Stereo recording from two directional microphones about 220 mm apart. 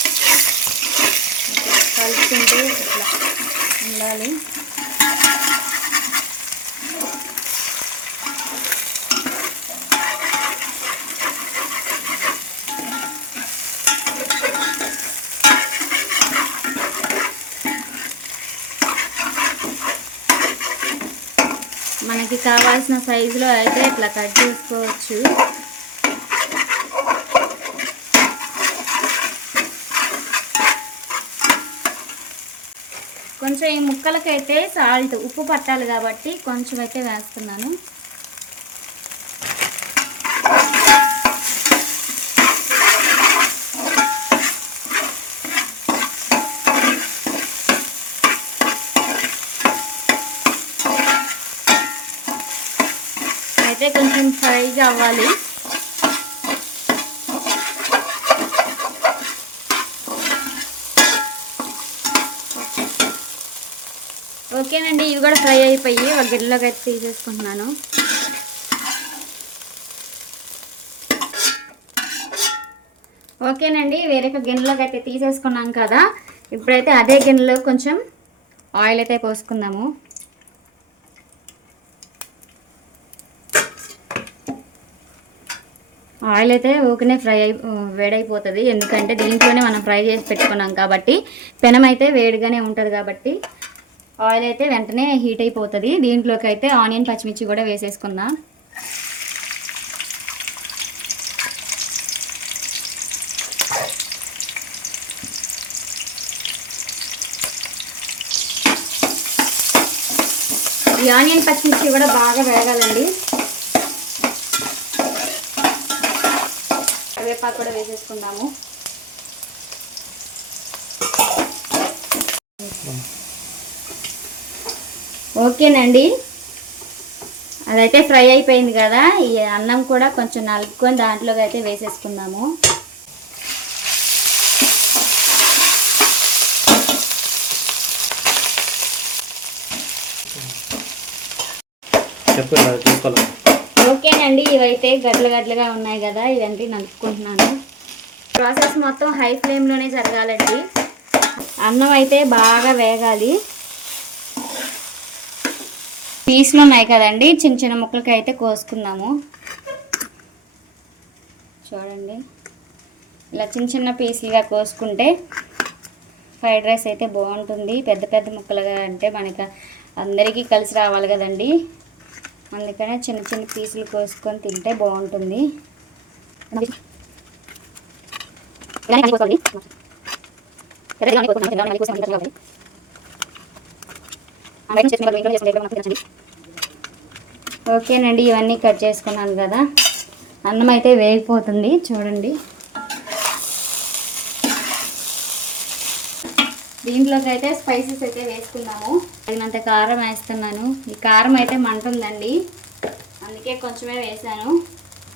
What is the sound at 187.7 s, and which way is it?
Speech, 40° right (ahead or behind).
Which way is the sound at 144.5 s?
20° right (ahead or behind).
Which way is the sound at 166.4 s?
40° right (ahead or behind).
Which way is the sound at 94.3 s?
40° right (ahead or behind).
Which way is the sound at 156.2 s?
40° right (ahead or behind).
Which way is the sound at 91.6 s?
50° right (ahead or behind).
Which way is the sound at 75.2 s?
50° right (ahead or behind).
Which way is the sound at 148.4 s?
55° right (ahead or behind).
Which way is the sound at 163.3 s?
45° right (ahead or behind).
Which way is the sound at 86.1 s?
45° right (ahead or behind).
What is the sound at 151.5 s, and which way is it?
Stir, 35° right (ahead or behind).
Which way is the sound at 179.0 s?
10° right (ahead or behind).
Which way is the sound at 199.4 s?
35° right (ahead or behind).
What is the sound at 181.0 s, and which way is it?
A woman's voice, 40° right (ahead or behind).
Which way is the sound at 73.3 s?
50° right (ahead or behind).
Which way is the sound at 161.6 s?
40° right (ahead or behind).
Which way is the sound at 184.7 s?
40° right (ahead or behind).